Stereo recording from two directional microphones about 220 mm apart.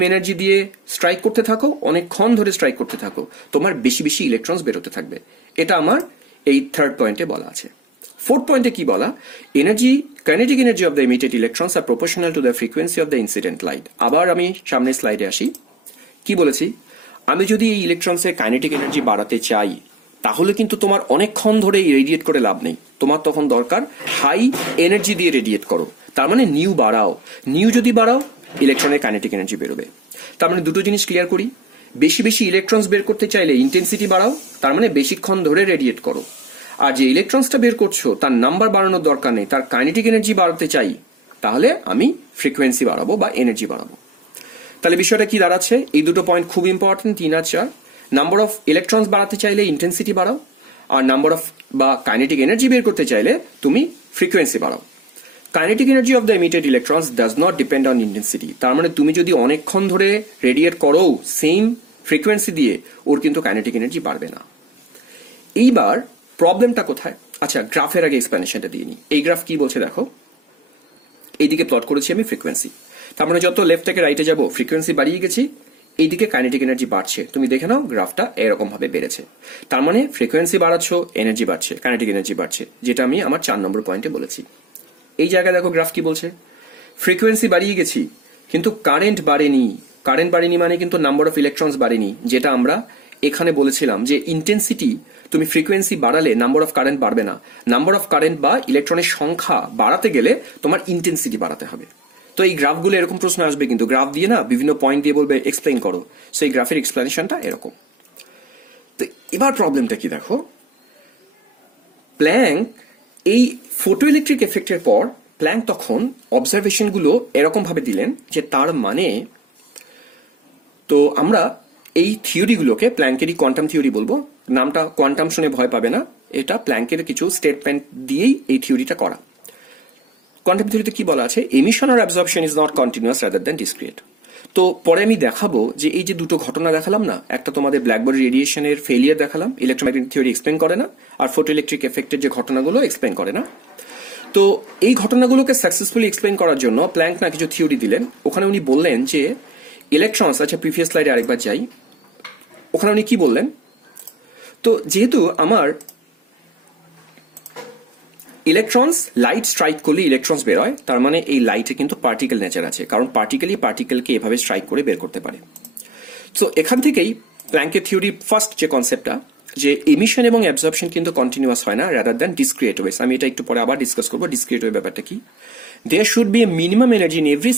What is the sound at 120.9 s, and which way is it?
Speech, 40° right (ahead or behind).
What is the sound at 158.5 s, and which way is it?
Speech, 40° right (ahead or behind).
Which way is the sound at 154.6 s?
45° right (ahead or behind).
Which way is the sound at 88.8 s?
45° right (ahead or behind).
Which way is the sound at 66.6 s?
40° right (ahead or behind).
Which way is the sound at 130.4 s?
40° right (ahead or behind).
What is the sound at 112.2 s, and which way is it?
Speech, 45° right (ahead or behind).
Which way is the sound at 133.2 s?
35° right (ahead or behind).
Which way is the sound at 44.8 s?
40° right (ahead or behind).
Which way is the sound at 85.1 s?
50° right (ahead or behind).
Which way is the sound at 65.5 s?
45° right (ahead or behind).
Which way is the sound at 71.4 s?
45° right (ahead or behind).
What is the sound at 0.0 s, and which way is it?
Speech, 50° right (ahead or behind).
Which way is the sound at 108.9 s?
40° right (ahead or behind).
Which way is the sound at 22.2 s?
40° right (ahead or behind).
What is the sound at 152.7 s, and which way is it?
Speech, 40° right (ahead or behind).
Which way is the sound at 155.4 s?
45° right (ahead or behind).